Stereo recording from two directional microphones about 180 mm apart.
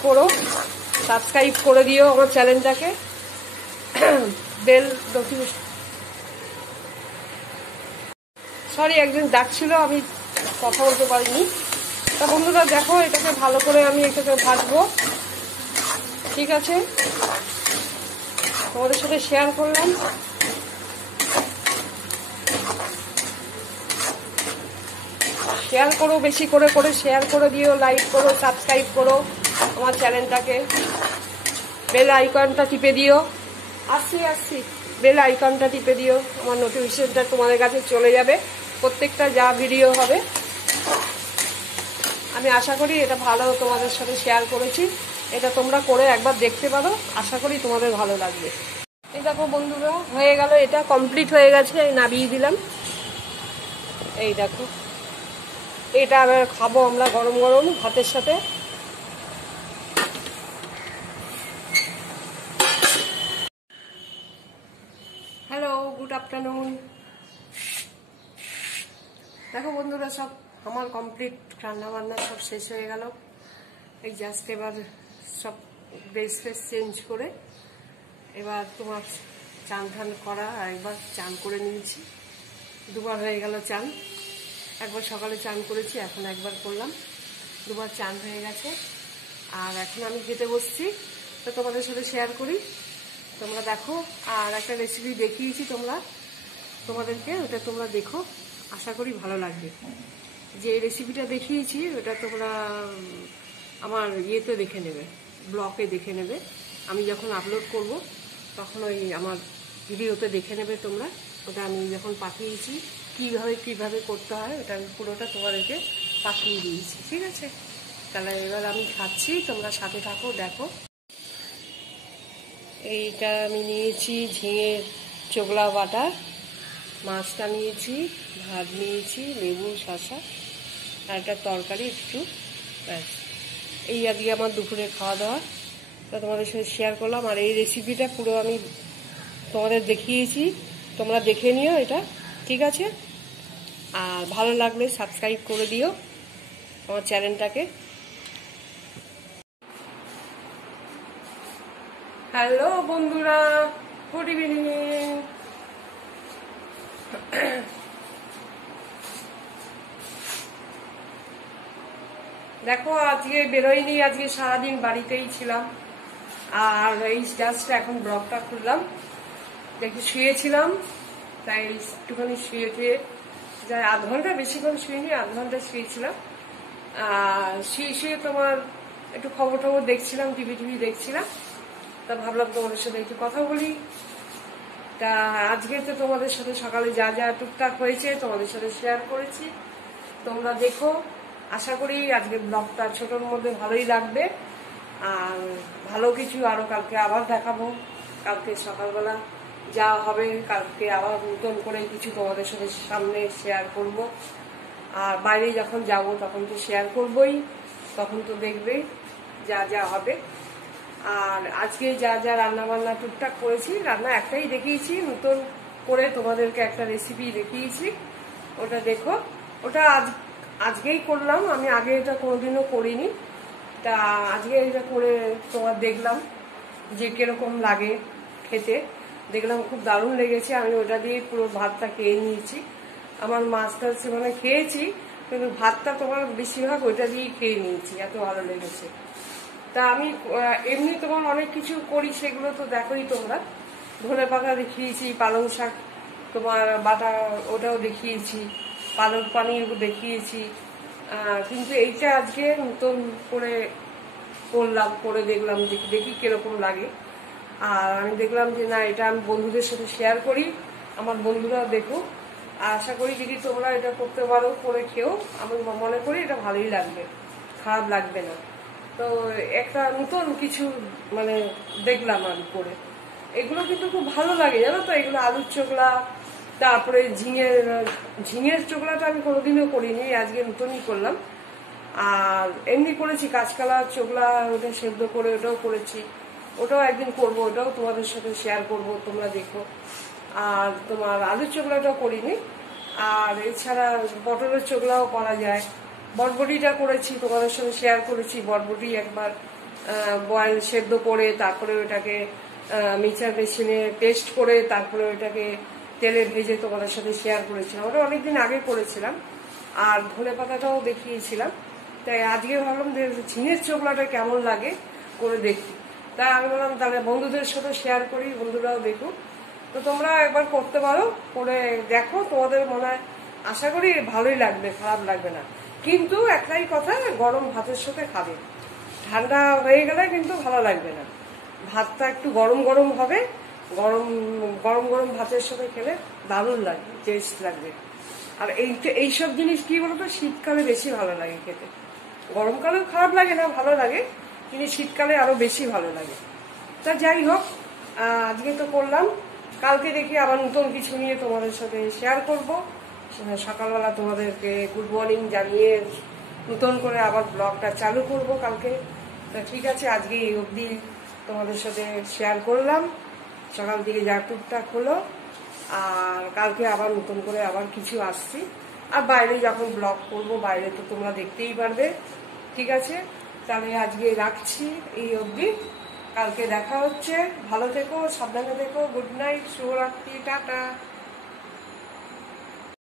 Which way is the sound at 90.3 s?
Centre (ahead or behind).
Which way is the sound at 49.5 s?
Centre (ahead or behind).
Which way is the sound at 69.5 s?
15° left (ahead or behind).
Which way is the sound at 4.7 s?
Centre (ahead or behind).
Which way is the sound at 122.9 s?
Centre (ahead or behind).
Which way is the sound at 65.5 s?
15° left (ahead or behind).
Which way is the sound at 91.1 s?
Centre (ahead or behind).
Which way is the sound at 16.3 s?
Centre (ahead or behind).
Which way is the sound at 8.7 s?
Centre (ahead or behind).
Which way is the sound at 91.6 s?
15° left (ahead or behind).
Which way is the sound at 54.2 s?
Centre (ahead or behind).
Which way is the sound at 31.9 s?
Centre (ahead or behind).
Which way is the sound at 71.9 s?
20° left (ahead or behind).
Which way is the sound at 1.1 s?
Centre (ahead or behind).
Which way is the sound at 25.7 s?
Centre (ahead or behind).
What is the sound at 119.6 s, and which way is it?
Speech, centre (ahead or behind).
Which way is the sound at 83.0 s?
15° left (ahead or behind).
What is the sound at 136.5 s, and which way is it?
Speech, 5° left (ahead or behind).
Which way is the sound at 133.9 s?
Centre (ahead or behind).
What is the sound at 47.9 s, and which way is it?
A woman's voice, centre (ahead or behind).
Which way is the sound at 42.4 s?
Centre (ahead or behind).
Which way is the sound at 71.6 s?
5° left (ahead or behind).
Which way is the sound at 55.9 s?
Centre (ahead or behind).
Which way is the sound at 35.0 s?
Centre (ahead or behind).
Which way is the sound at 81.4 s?
Centre (ahead or behind).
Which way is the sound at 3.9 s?
Centre (ahead or behind).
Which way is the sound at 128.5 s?
Centre (ahead or behind).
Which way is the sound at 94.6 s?
15° left (ahead or behind).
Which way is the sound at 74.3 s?
10° left (ahead or behind).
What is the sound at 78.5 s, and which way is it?
Speech, centre (ahead or behind).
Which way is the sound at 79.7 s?
15° left (ahead or behind).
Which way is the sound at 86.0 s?
Centre (ahead or behind).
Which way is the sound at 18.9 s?
Centre (ahead or behind).